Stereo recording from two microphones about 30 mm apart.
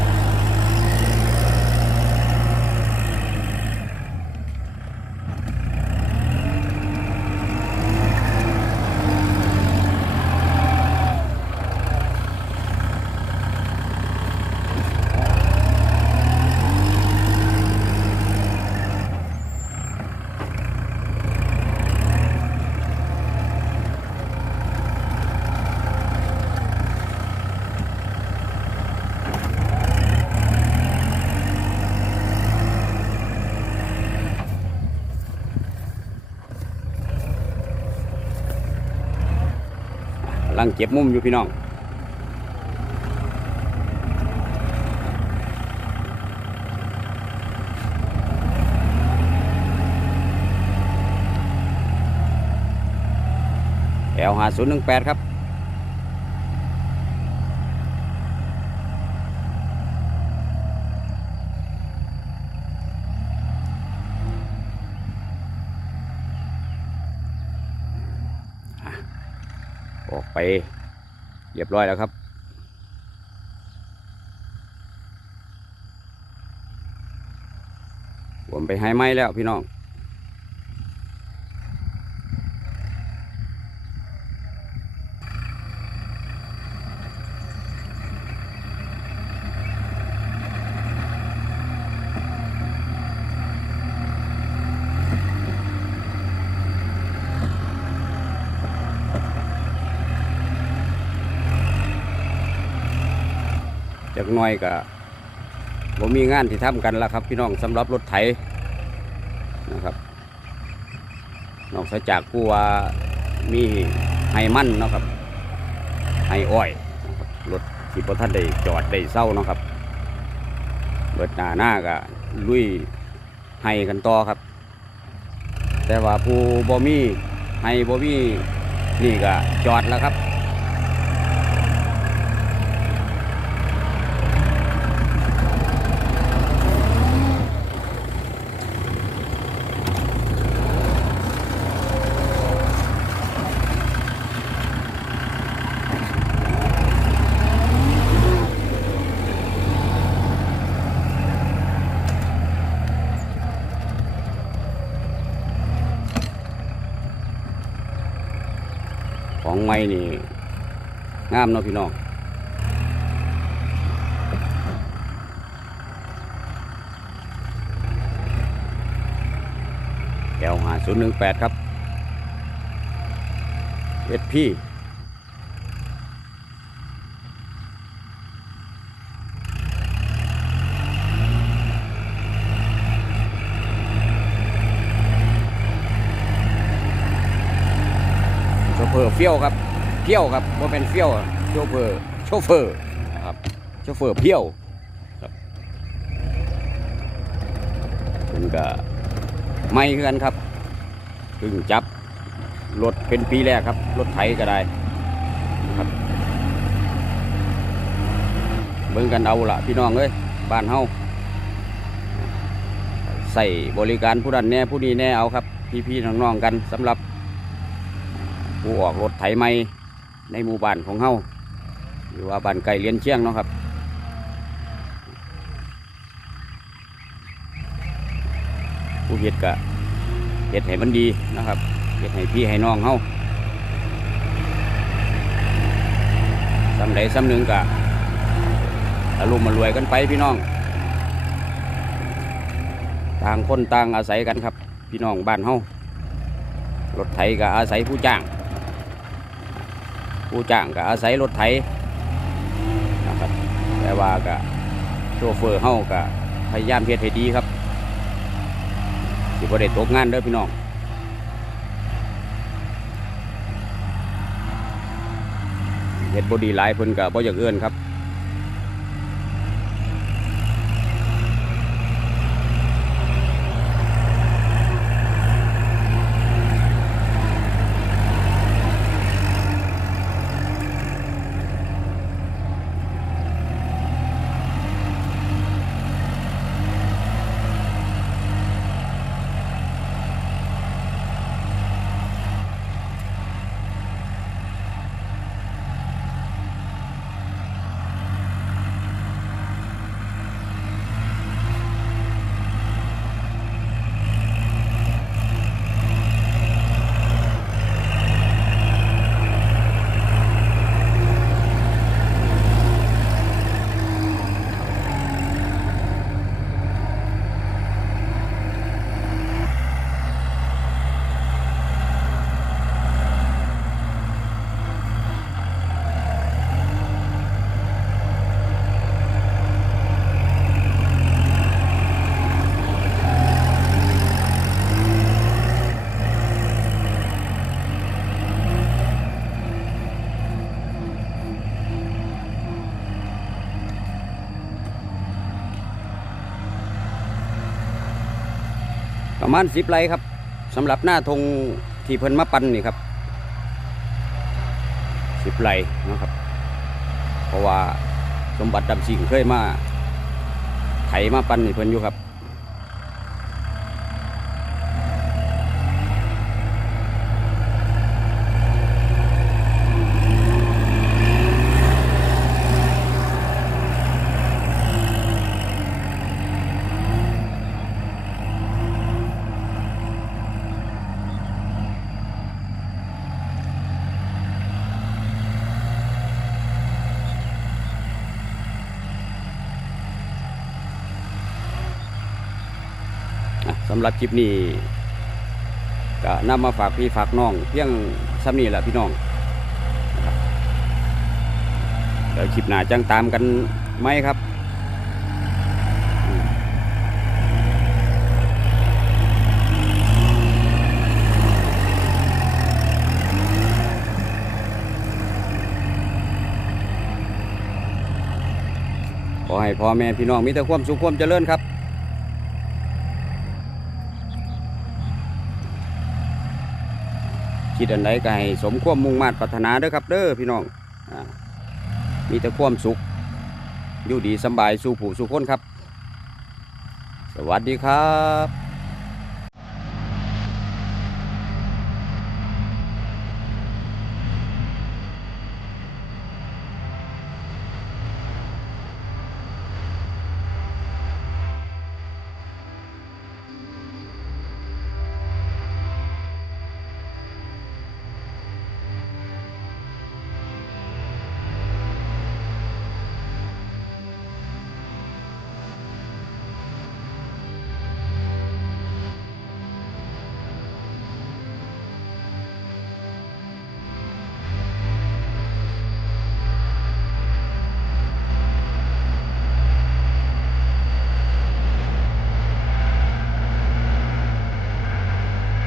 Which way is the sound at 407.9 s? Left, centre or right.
Left.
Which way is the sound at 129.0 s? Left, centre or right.
Right.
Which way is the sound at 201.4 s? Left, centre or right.
Centre.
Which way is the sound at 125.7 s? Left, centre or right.
Centre.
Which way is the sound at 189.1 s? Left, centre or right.
Centre.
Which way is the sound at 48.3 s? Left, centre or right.
Left.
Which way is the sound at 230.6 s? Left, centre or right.
Centre.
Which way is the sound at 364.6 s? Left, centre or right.
Centre.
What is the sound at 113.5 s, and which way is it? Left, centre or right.
Speech, centre.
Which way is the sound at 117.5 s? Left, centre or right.
Right.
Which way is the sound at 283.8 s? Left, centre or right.
Right.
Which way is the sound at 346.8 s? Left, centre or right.
Centre.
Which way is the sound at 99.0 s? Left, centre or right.
Right.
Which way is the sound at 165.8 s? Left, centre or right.
Right.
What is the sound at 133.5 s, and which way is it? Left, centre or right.
Vehicle, centre.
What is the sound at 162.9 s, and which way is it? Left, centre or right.
Vehicle, right.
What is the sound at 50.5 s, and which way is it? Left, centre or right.
Vehicle, centre.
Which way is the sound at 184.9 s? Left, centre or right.
Right.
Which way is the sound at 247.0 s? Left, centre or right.
Left.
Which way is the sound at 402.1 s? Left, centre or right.
Centre.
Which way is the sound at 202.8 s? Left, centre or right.
Centre.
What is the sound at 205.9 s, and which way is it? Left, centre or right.
Vehicle, left.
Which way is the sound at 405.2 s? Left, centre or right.
Centre.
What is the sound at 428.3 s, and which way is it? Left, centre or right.
Speech, centre.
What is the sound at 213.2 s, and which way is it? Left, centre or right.
Speech, centre.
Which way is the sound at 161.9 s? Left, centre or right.
Right.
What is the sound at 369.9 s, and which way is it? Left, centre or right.
Vehicle, left.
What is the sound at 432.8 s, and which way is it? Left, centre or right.
Vehicle, centre.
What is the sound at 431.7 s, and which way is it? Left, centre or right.
Speech, centre.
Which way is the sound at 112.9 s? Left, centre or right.
Centre.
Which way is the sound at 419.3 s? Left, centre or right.
Centre.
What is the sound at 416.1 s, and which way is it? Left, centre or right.
Vehicle, right.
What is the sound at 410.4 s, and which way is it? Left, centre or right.
Vehicle, right.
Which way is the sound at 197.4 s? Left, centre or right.
Right.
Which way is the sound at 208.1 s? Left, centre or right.
Left.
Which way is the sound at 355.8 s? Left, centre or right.
Centre.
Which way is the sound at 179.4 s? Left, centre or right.
Centre.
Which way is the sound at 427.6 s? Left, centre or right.
Centre.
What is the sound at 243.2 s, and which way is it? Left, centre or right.
Speech, centre.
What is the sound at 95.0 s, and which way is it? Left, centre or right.
Vehicle, right.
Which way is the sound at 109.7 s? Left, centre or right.
Centre.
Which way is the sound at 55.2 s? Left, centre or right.
Centre.